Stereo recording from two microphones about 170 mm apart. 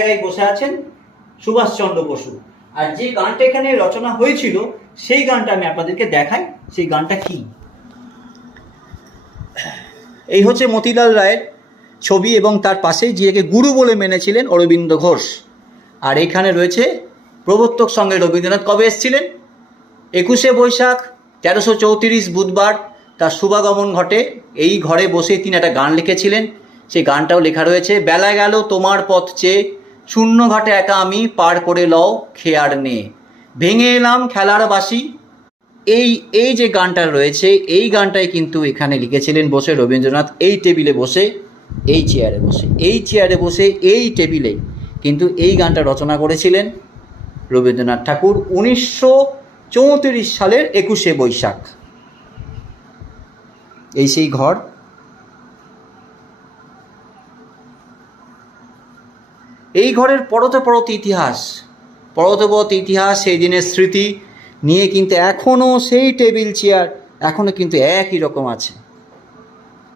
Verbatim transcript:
বসে আছেন সুভাষচন্দ্র বসু। আর যে গানটা এখানে রচনা হয়েছিল সেই গানটা আমি আপনাদেরকে দেখাই। সেই গানটা কি, এই হচ্ছে মতিলাল রায়ের ছবি এবং তার পাশে যিনি গুরু বলে মেনেছিলেন অরবিন্দ ঘোষ। আর এখানে রয়েছে প্রবর্তক সঙ্গে রবীন্দ্রনাথ কবে এসেছিলেন? একুশে বৈশাখ তেরোশো চৌত্রিশ বুধবার তার শুভাগমন ঘটে। এই ঘরে বসে তিনি একটা গান লিখেছিলেন, সেই গানটাও লেখা রয়েছে। বেলা গেল তোমার পথ চেয়ে, শূন্য ঘাটে একা আমি, পার করে লও খেয়ার নে, ভেঙে এলাম খেলার বাসি। এই এই যে গানটা রয়েছে এই গানটাই কিন্তু এখানে লিখেছিলেন বসে রবীন্দ্রনাথ, এই টেবিলে বসে, এই চেয়ারে বসে, এই চেয়ারে বসে এই টেবিলে কিন্তু এই গানটা রচনা করেছিলেন রবীন্দ্রনাথ ঠাকুর উনিশশো চৌত্রিশ সালের একুশে বৈশাখ। এই সেই ঘর। এই ঘরের পরতে পরত ইতিহাস, পরতে পরত ইতিহাস, সেই দিনের স্মৃতি নিয়ে কিন্তু এখনও সেই টেবিল চেয়ার এখনও কিন্তু একই রকম আছে।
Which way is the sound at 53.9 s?
20° left (ahead or behind).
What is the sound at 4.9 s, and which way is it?
Speech, 30° left (ahead or behind).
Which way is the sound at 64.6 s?
15° left (ahead or behind).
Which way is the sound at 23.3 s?
5° left (ahead or behind).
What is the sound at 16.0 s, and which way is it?
A man's voice, 10° left (ahead or behind).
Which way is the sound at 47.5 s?
5° left (ahead or behind).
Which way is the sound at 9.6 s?
15° left (ahead or behind).